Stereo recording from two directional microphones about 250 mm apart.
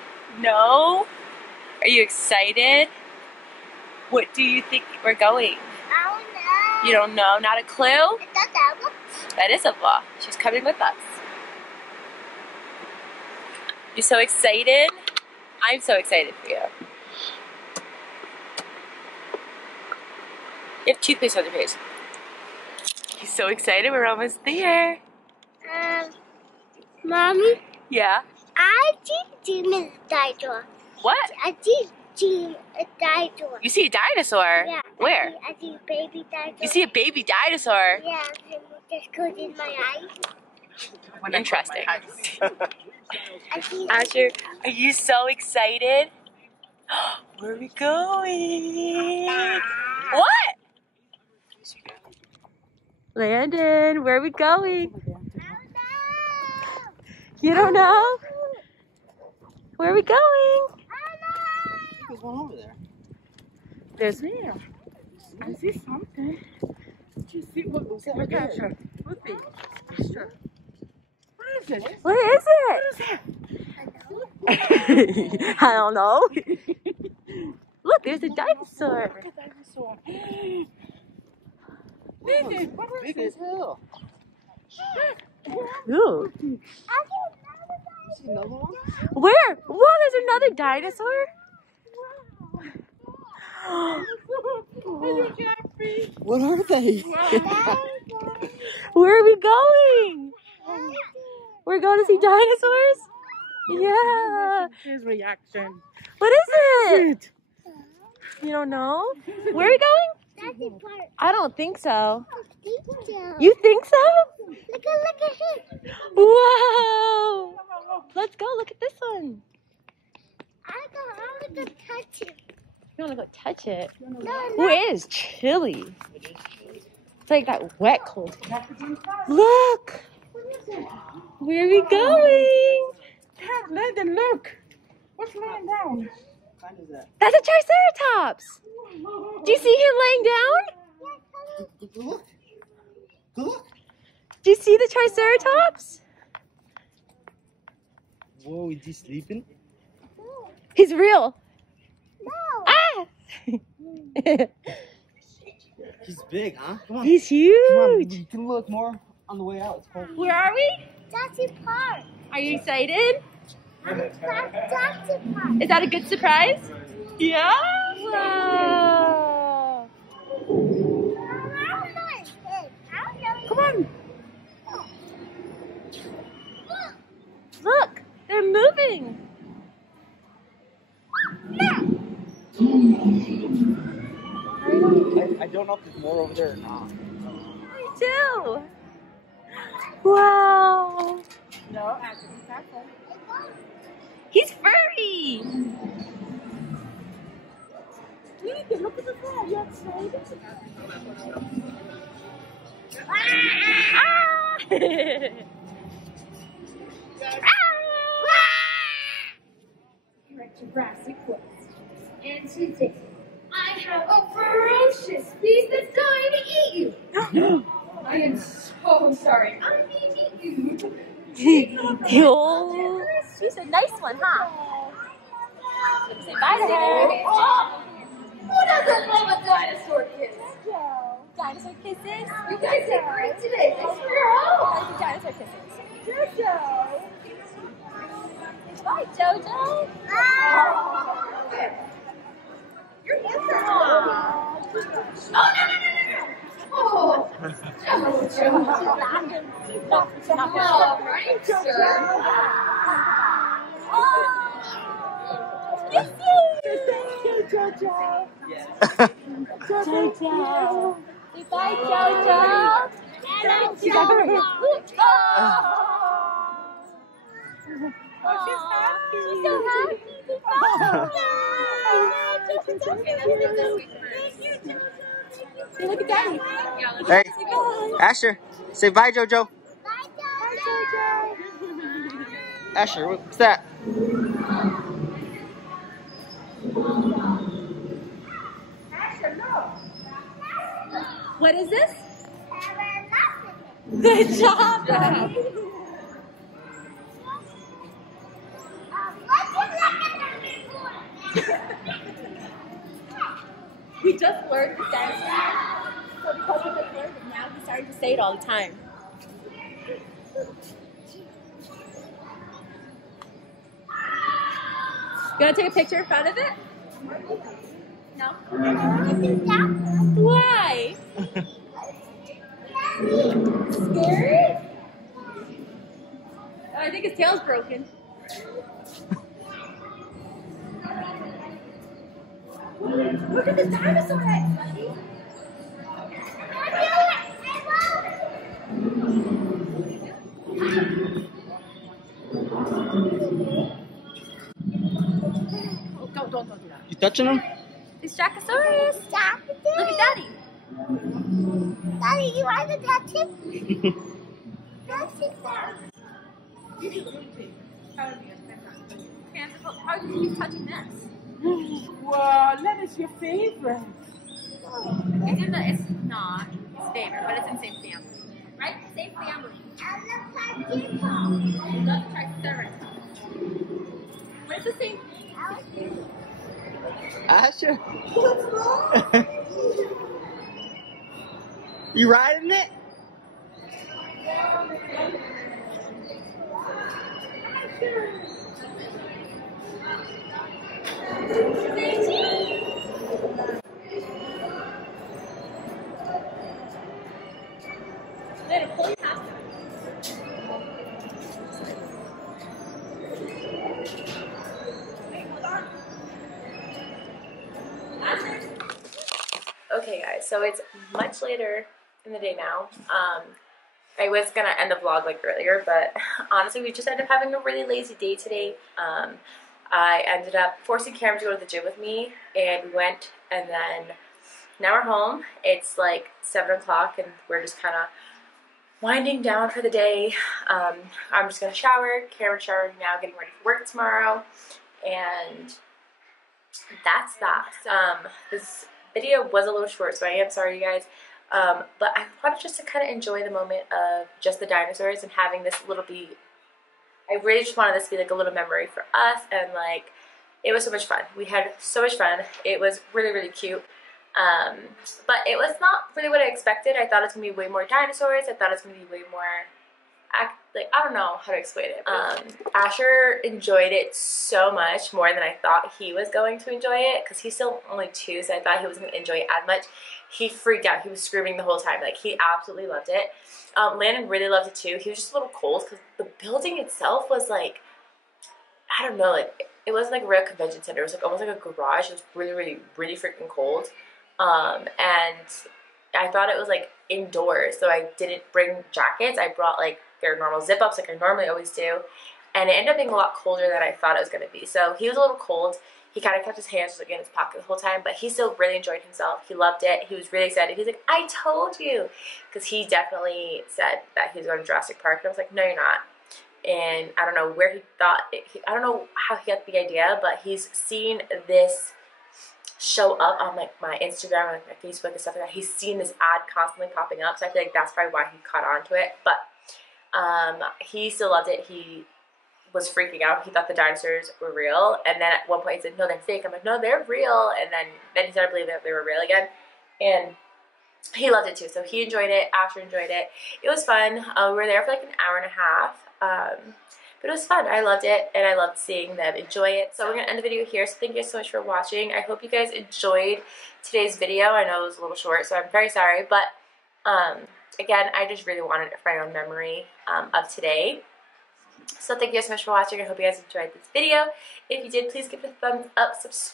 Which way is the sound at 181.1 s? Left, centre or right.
Centre.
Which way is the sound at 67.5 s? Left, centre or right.
Right.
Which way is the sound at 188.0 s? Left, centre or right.
Centre.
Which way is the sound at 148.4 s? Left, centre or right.
Centre.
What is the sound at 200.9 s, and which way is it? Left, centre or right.
Speech, centre.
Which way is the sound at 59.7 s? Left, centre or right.
Centre.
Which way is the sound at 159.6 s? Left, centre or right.
Centre.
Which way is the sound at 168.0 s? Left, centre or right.
Centre.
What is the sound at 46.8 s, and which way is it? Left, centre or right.
Hiccup, centre.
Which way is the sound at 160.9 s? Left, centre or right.
Centre.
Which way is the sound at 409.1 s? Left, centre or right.
Centre.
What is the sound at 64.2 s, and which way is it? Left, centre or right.
Speech, right.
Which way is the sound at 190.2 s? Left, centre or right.
Centre.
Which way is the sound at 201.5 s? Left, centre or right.
Centre.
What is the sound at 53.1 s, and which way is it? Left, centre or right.
Speech, centre.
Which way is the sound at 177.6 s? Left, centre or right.
Centre.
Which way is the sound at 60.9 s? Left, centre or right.
Centre.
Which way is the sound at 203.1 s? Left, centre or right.
Centre.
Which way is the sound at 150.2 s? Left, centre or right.
Centre.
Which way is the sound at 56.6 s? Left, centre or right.
Centre.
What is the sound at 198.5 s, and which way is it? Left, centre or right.
Speech, centre.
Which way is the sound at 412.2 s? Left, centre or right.
Centre.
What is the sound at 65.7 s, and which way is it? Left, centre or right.
Speech, right.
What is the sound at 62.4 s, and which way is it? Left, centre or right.
Speech, centre.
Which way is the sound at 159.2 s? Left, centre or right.
Centre.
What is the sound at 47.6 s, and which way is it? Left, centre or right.
Speech, centre.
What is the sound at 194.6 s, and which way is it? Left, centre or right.
A child's voice, right.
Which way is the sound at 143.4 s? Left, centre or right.
Centre.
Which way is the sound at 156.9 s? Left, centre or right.
Centre.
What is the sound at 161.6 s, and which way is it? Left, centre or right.
Speech, centre.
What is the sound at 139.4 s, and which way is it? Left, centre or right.
A child's voice, centre.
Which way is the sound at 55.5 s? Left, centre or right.
Right.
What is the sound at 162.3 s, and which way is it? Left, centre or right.
A woman's voice, centre.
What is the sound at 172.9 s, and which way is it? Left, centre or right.
Children playing, centre.